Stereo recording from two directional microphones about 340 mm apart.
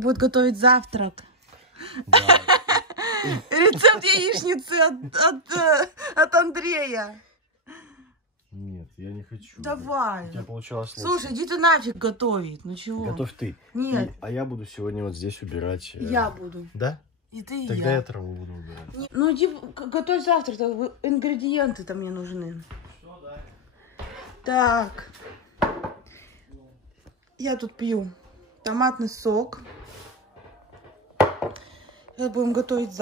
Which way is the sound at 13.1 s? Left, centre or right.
Centre.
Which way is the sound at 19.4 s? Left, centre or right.
Centre.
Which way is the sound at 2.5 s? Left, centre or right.
Centre.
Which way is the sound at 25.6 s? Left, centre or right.
Centre.